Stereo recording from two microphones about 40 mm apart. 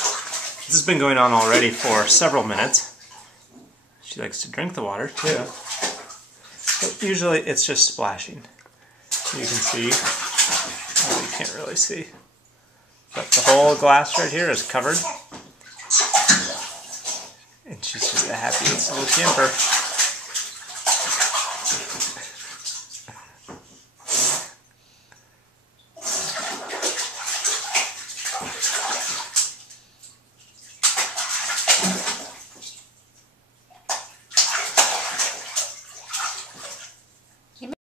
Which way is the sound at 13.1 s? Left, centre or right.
Centre.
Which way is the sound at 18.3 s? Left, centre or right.
Centre.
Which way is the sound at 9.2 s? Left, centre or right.
Centre.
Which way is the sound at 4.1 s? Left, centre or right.
Centre.